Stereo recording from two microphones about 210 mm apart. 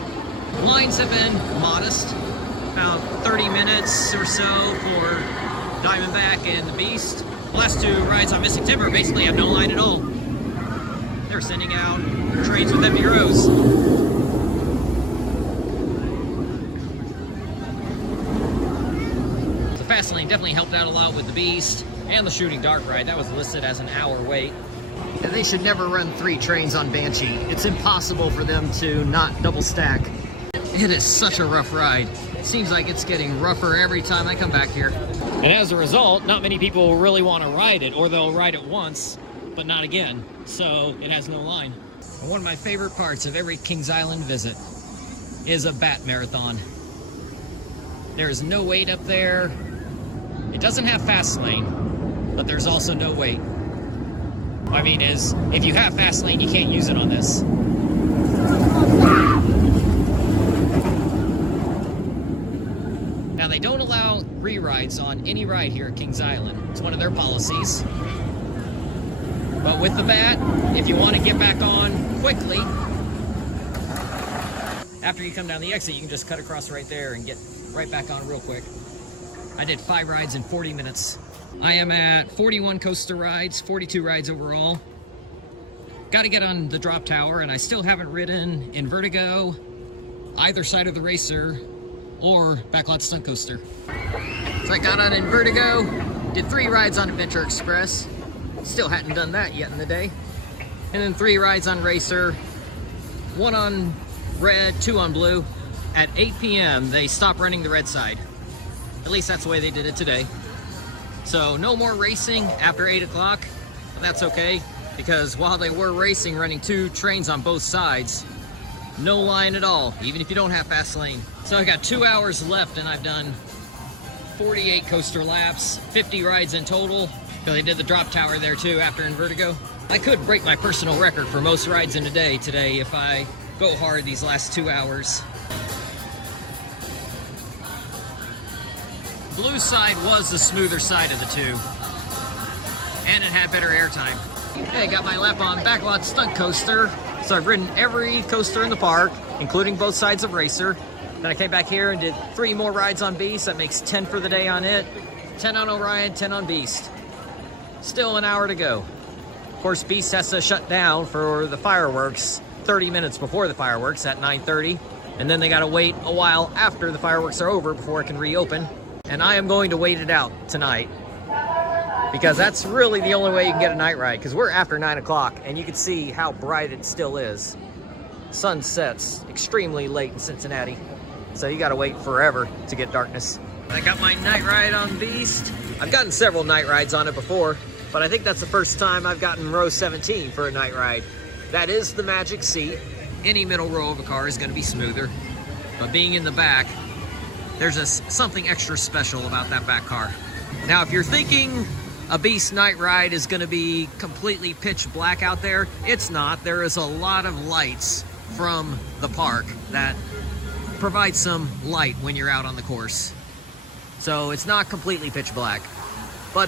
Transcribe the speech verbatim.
Lines have been modest, about thirty minutes or so for Diamondback and the Beast. The last two rides on Mystic Timber basically have no line at all. They're sending out trains with empty rows. So Fastlane definitely helped out a lot with the Beast and the Shooting Dark ride. That was listed as an hour wait. And they should never run three trains on Banshee. It's impossible for them to not double stack. It is such a rough ride. It seems like it's getting rougher every time I come back here. And as a result, not many people really want to ride it, or they'll ride it once, but not again. So it has no line. And one of my favorite parts of every Kings Island visit is a bat marathon. There is no wait up there. It doesn't have Fastlane, but there's also no wait. What I mean is, if you have Fastlane, you can't use it on this. Now, they don't allow re-rides on any ride here at Kings Island. It's one of their policies. But with the bat, if you want to get back on quickly, after you come down the exit, you can just cut across right there and get right back on real quick. I did five rides in forty minutes. I am at forty-one coaster rides, forty-two rides overall. Got to get on the drop tower, and I still haven't ridden in Vertigo, either side of the racer, or Backlot Stunt Coaster. So I got on in Vertigo, did three rides on Adventure Express. Still hadn't done that yet in the day. And then three rides on Racer, one on red, two on blue. At eight p m they stopped running the red side. At least that's the way they did it today. So no more racing after eight o'clock. And that's okay, because while they were racing, running two trains on both sides, no line at all, even if you don't have Fastlane. So I got two hours left, and I've done forty-eight coaster laps, fifty rides in total, because they did the drop tower there too after in Vertigo. I could break my personal record for most rides in a day today if I go hard these last two hours. Blue side was the smoother side of the two, and it had better airtime. Okay, got my lap on Backlot Stunt Coaster. So I've ridden every coaster in the park, including both sides of Racer. Then I came back here and did three more rides on Beast. That makes ten for the day on it. ten on Orion, ten on Beast. Still an hour to go. Of course, Beast has to shut down for the fireworks thirty minutes before the fireworks at nine thirty. And then they gotta wait a while after the fireworks are over before it can reopen. And I am going to wait it out tonight, because that's really the only way you can get a night ride, because we're after nine o'clock, and you can see how bright it still is. Sun sets extremely late in Cincinnati, so you gotta wait forever to get darkness. I got my night ride on Beast. I've gotten several night rides on it before, but I think that's the first time I've gotten row seventeen for a night ride. That is the magic seat. Any middle row of a car is gonna be smoother, but being in the back, there's a, something extra special about that back car. Now, if you're thinking a Beast night ride is gonna be completely pitch black out there, it's not. There is a lot of lights from the park that provide some light when you're out on the course. So it's not completely pitch black, but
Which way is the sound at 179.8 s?
10° left (ahead or behind).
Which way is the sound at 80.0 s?
15° left (ahead or behind).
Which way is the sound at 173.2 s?
15° left (ahead or behind).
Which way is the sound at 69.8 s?
15° left (ahead or behind).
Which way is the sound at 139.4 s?
20° left (ahead or behind).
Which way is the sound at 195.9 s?
20° left (ahead or behind).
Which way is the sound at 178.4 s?
5° left (ahead or behind).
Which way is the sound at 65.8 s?
15° left (ahead or behind).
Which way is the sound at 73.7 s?
15° left (ahead or behind).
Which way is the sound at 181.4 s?
15° left (ahead or behind).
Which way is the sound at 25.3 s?
15° left (ahead or behind).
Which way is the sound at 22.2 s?
25° left (ahead or behind).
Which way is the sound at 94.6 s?
25° left (ahead or behind).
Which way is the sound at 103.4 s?
25° left (ahead or behind).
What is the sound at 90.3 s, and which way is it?
Speech, 20° left (ahead or behind).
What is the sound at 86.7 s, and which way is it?
A man's voice, 20° left (ahead or behind).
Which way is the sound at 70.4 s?
5° right (ahead or behind).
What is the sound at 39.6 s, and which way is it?
Speech, 30° left (ahead or behind).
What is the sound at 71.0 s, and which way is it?
Speech, 15° left (ahead or behind).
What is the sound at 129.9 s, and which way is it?
Speech, 25° left (ahead or behind).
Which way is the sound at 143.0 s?
20° left (ahead or behind).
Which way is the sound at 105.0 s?
25° left (ahead or behind).